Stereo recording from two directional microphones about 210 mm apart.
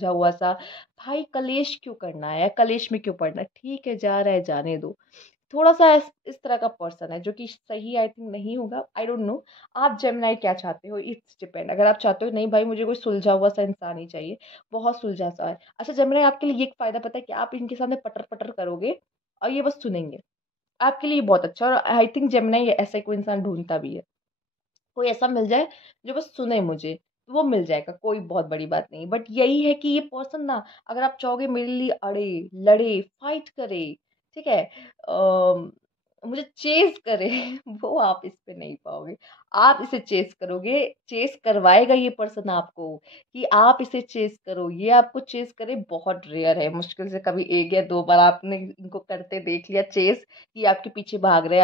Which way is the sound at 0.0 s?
25° left (ahead or behind).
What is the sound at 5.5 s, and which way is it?
A woman's voice, 30° left (ahead or behind).